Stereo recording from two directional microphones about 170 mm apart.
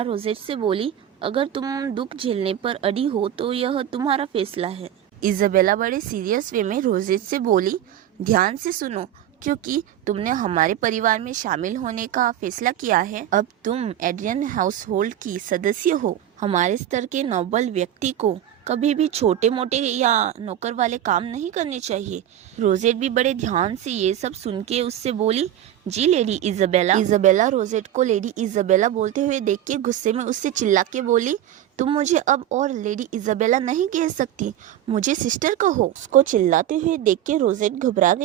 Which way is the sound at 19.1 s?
40° right (ahead or behind).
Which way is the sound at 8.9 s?
45° right (ahead or behind).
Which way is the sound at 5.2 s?
55° right (ahead or behind).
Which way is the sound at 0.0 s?
35° right (ahead or behind).